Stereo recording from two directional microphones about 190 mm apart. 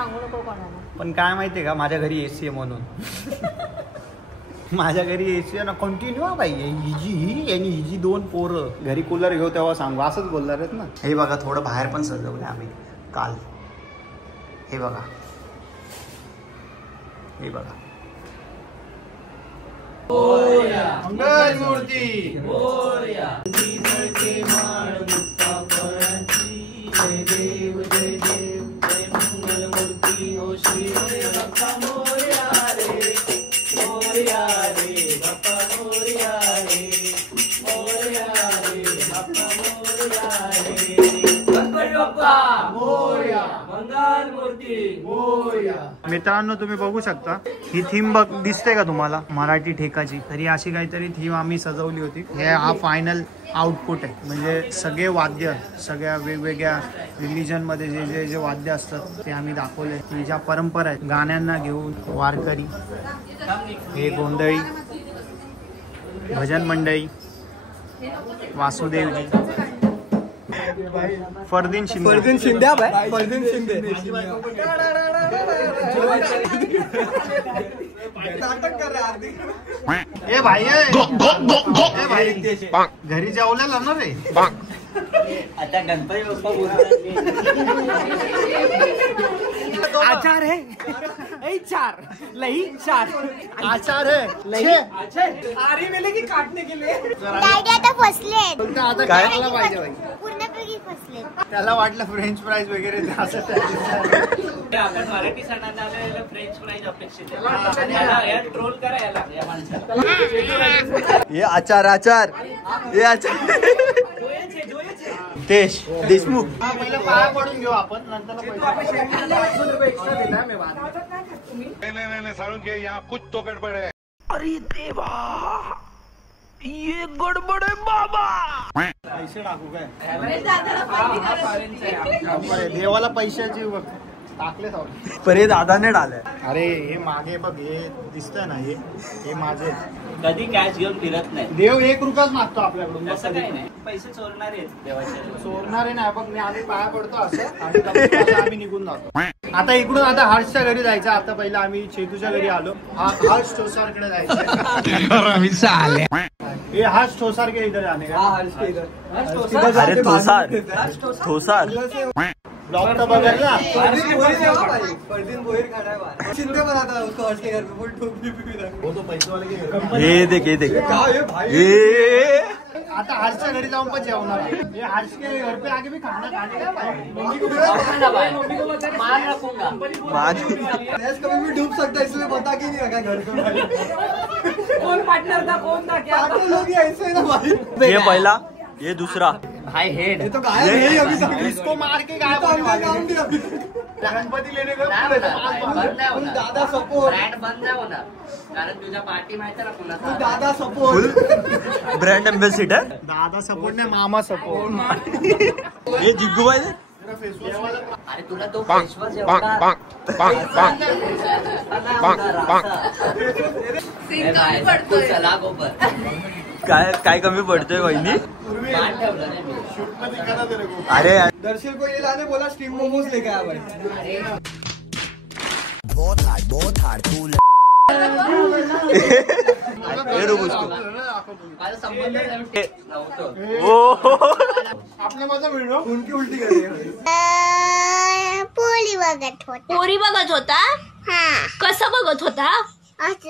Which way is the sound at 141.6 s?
25° right (ahead or behind).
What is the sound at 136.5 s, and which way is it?
A man's voice, 50° right (ahead or behind).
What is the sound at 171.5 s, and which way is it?
Male singing, 15° right (ahead or behind).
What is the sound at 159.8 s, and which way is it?
Male singing, 10° right (ahead or behind).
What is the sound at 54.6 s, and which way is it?
Speech, centre (ahead or behind).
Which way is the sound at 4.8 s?
10° right (ahead or behind).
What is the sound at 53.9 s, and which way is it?
Speech, 10° right (ahead or behind).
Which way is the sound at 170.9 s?
40° right (ahead or behind).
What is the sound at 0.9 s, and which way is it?
Speech, 5° right (ahead or behind).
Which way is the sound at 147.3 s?
5° left (ahead or behind).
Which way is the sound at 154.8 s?
Centre (ahead or behind).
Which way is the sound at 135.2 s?
Centre (ahead or behind).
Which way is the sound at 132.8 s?
30° right (ahead or behind).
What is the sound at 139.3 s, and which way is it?
Speech, 45° right (ahead or behind).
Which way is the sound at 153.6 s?
45° left (ahead or behind).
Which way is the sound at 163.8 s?
60° right (ahead or behind).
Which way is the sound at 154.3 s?
Centre (ahead or behind).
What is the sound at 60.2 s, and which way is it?
Speech, 10° right (ahead or behind).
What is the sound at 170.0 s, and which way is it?
Male singing, 10° right (ahead or behind).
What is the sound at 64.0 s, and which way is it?
Speech, centre (ahead or behind).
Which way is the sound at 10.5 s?
20° right (ahead or behind).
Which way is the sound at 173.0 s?
20° right (ahead or behind).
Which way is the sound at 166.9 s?
Centre (ahead or behind).